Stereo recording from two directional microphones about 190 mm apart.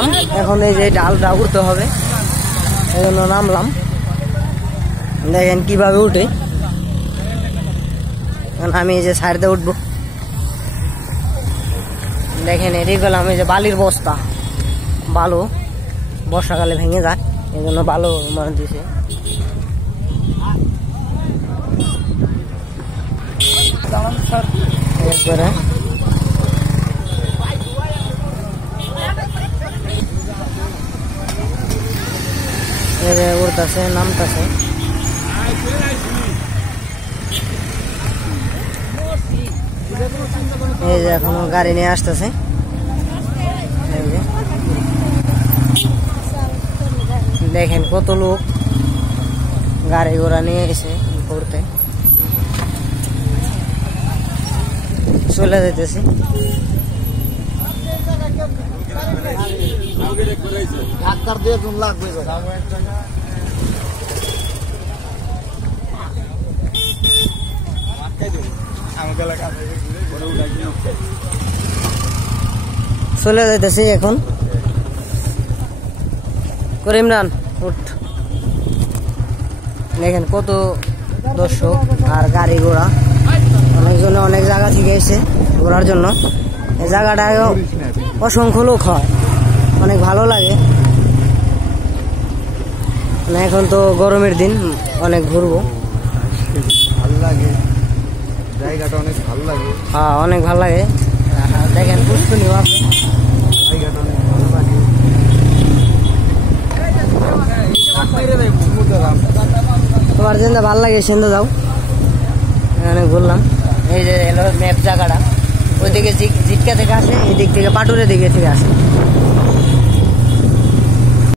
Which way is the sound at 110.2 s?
20° right (ahead or behind).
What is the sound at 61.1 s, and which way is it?
A man's voice, 25° left (ahead or behind).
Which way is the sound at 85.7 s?
5° right (ahead or behind).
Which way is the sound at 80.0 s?
Centre (ahead or behind).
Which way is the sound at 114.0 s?
5° right (ahead or behind).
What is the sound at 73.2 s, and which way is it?
Speech, 10° left (ahead or behind).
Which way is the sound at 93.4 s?
15° right (ahead or behind).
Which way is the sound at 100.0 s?
Centre (ahead or behind).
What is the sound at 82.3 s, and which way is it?
Speech, 20° right (ahead or behind).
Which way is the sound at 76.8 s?
5° left (ahead or behind).